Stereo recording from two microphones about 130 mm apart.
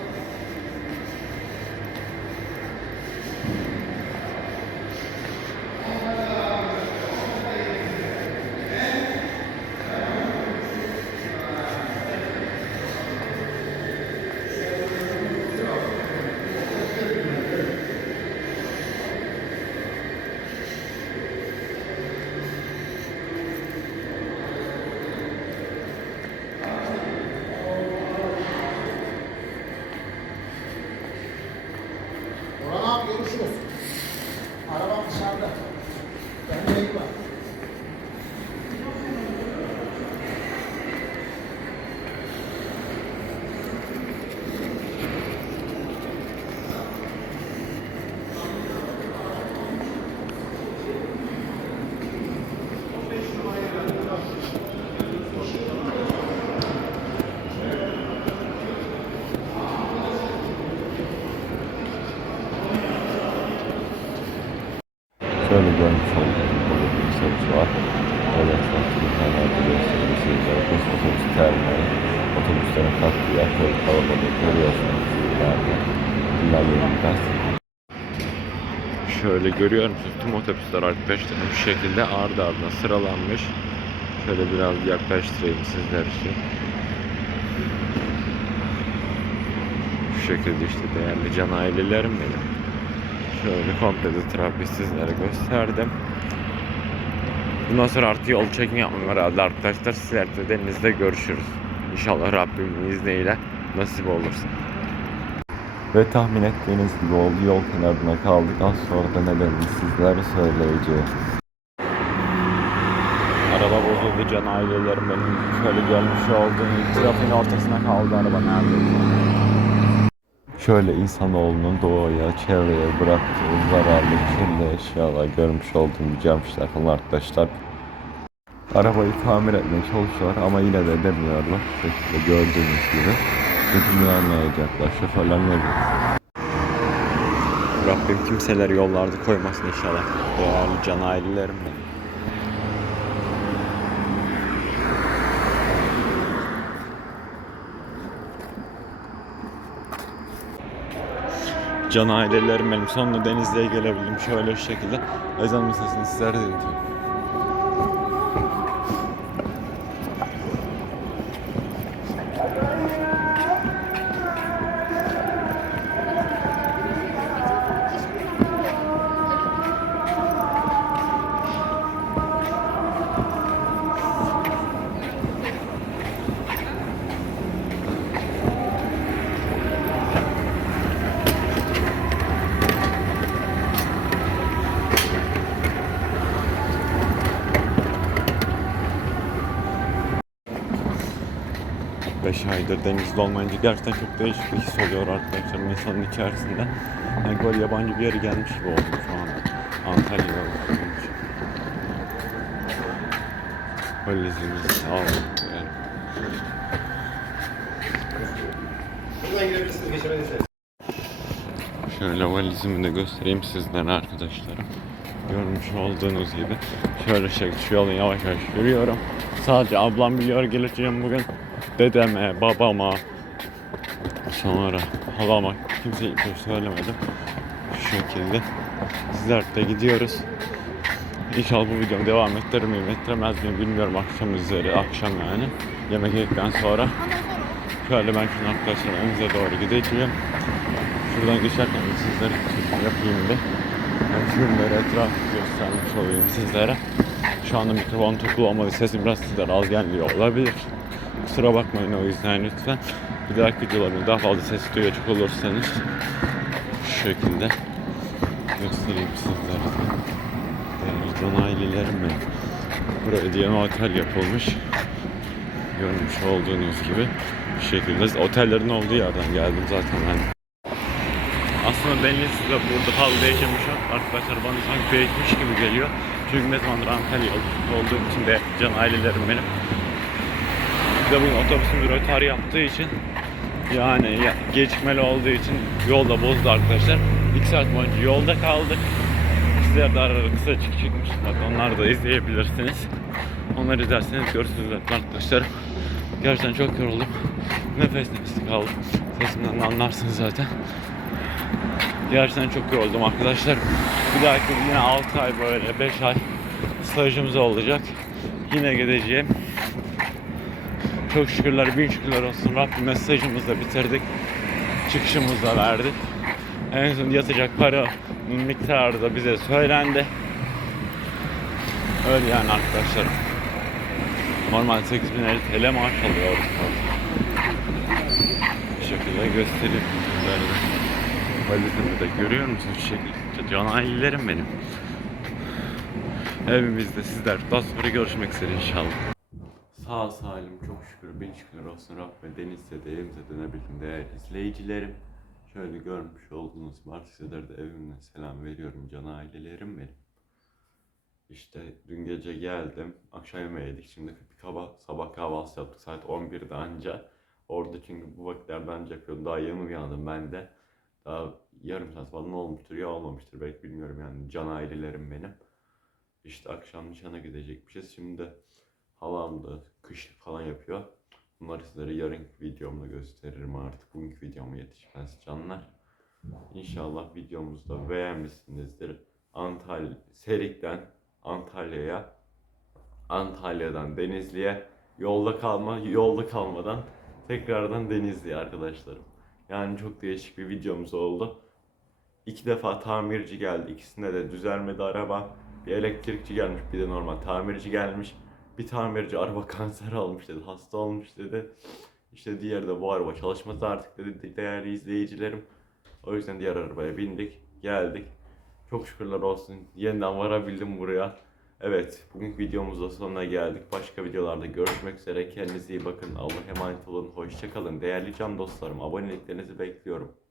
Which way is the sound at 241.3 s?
10° left (ahead or behind).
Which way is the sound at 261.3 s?
5° left (ahead or behind).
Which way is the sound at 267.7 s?
20° left (ahead or behind).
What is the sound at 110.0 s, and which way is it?
Speech, 10° right (ahead or behind).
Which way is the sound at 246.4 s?
5° left (ahead or behind).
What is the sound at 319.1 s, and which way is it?
Speech, 25° left (ahead or behind).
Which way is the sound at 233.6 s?
5° left (ahead or behind).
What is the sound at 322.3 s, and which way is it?
Speech, 20° left (ahead or behind).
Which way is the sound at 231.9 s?
10° left (ahead or behind).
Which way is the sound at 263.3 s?
5° left (ahead or behind).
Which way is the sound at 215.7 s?
15° left (ahead or behind).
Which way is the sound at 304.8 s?
25° left (ahead or behind).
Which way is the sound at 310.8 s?
25° left (ahead or behind).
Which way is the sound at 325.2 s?
10° left (ahead or behind).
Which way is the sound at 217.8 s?
10° left (ahead or behind).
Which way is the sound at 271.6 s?
15° left (ahead or behind).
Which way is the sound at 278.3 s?
10° left (ahead or behind).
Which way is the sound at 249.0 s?
5° left (ahead or behind).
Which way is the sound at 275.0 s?
20° left (ahead or behind).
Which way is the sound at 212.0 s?
5° left (ahead or behind).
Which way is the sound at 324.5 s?
25° left (ahead or behind).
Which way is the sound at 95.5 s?
5° left (ahead or behind).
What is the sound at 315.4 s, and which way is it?
Speech, 15° left (ahead or behind).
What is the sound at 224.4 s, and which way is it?
Speech, 15° left (ahead or behind).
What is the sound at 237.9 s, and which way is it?
Speech, 5° left (ahead or behind).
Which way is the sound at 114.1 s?
15° left (ahead or behind).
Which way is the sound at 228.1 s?
25° left (ahead or behind).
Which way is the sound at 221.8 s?
10° left (ahead or behind).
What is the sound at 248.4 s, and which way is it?
Speech, 20° left (ahead or behind).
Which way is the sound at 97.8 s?
20° left (ahead or behind).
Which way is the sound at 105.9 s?
10° right (ahead or behind).